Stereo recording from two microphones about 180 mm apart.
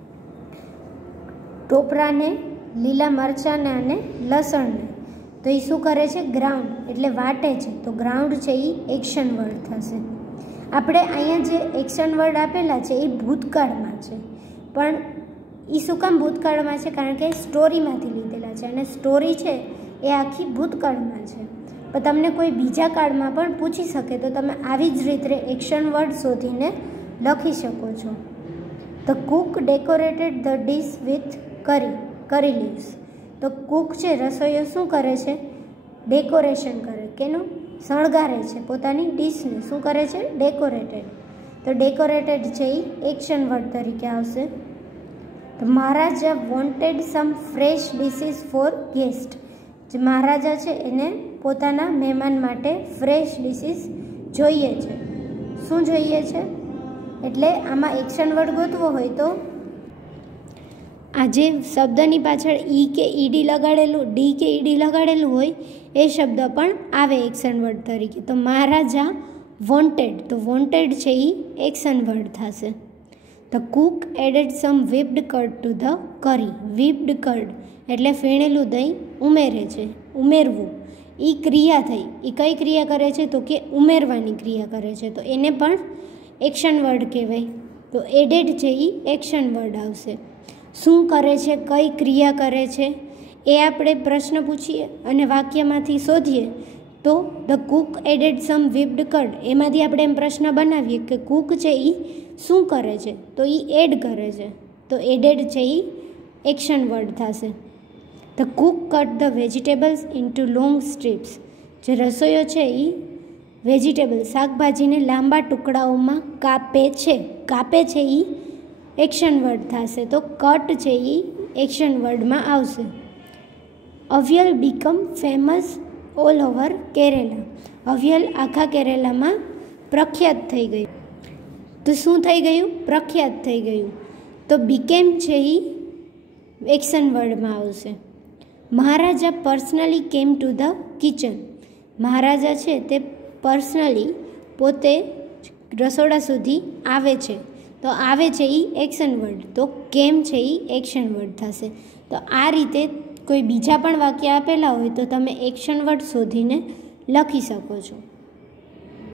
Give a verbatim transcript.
ટોપરાને, લીલા મરચાંને અને લસણને તો એ શું કરે છે? ગ્રાઉન્ડ એટલે વાટે છે. તો ગ્રાઉન્ડ છે એ એક્શન વર્ડ થશે. આપણે અહીંયા જે એક્શન વર્ડ આપેલા છે એ ભૂતકાળમાં છે, પણ એ શું કામ ભૂતકાળમાં છે? કારણ કે સ્ટોરીમાંથી લીધેલા છે અને સ્ટોરી છે એ આખી ભૂતકાળમાં છે. પણ તમને કોઈ બીજા કાળમાં પણ પૂછી શકે તો તમે આવી જ રીતે એક્શન વર્ડ શોધીને લખી શકો છો. The Cook decorated the dish with કરી કરી લીવ્સ. તો કુક છે રસોઈયો શું કરે છે? ડેકોરેશન કરે. કેનું? શણગારે છે પોતાની ડીશને. શું કરે છે? ડેકોરેટેડ. તો ડેકોરેટેડ છે એ એક્શન વર્ડ તરીકે આવશે. તો મહારાજા વોન્ટેડ સમ ફ્રેશ ડિશીસ ફોર ગેસ્ટ. જે મહારાજા છે એને પોતાના મહેમાન માટે ફ્રેશ ડિશીસ જોઈએ છે. શું જોઈએ છે? એટલે આમાં એક્શન વર્ડ ગોતવો હોય તો આ જે શબ્દની પાછળ ઈ કે ઈડી લગાડેલું, ડી કે ઈડી લગાડેલું હોય એ શબ્દ પણ આવે એક્શન વર્ડ તરીકે. તો મહારાજા વોન્ટેડ, તો વોન્ટેડ છે એ એક્શન વર્ડ થશે. The Cook added sum whipped curd to the કરી. whipped curd એટલે ફેણેલું દહીં ઉમેરે છે. ઉમેરવું એ ક્રિયા થઈ. એ કઈ ક્રિયા કરે છે? તો કે ઉમેરવાની ક્રિયા કરે છે. તો એને પણ એક્શન વર્ડ કહેવાય. તો એડેડ છે એ એક્શન વર્ડ આવશે. શું કરે છે? કઈ ક્રિયા કરે છે? એ આપણે પ્રશ્ન પૂછીએ અને વાક્યમાંથી શોધીએ તો the Cook added sum whipped curd, એમાંથી આપણે એમ પ્રશ્ન બનાવીએ કે કુક છે એ શું કરે છે? તો એ એડ કરે છે. તો એડેડ છે એ એક્શન વર્ડ થશે. The Cook cut the vegetables into long strips. જે રસોઈયો છે એ વેજીટેબલ શાકભાજીને લાંબા ટુકડાઓમાં કાપે છે. કાપે છે એ એક્શન વર્ડ થશે. તો કટ છે એ એક્શન વર્ડમાં આવશે. Avial become famous all over Kerala. Avial આખા કેરેલામાં પ્રખ્યાત થઈ ગયું. તો શું થઈ ગયું? પ્રખ્યાત થઈ ગયું. તો બીકેમ છે એ એક્શન વર્ડમાં આવશે. મહારાજા personally came to the kitchen. મહારાજા છે તે પર્સનલી પોતે રસોડા સુધી આવે છે. તો આવે છે એ એક્શન વર્ડ. તો કેમ છે એ એક્શન વર્ડ થશે. તો આ રીતે કોઈ બીજા પણ વાક્ય આપેલા હોય તો તમે એક્શન વર્ડ શોધીને લખી શકો છો.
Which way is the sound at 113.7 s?
40° right (ahead or behind).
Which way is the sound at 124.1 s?
35° right (ahead or behind).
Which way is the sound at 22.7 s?
10° right (ahead or behind).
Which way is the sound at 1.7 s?
15° right (ahead or behind).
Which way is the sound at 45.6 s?
15° right (ahead or behind).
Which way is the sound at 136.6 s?
40° right (ahead or behind).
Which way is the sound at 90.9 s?
35° right (ahead or behind).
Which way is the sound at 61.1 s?
45° right (ahead or behind).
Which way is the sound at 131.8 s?
40° right (ahead or behind).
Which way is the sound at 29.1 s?
15° right (ahead or behind).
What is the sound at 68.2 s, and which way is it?
A woman's voice, 40° right (ahead or behind).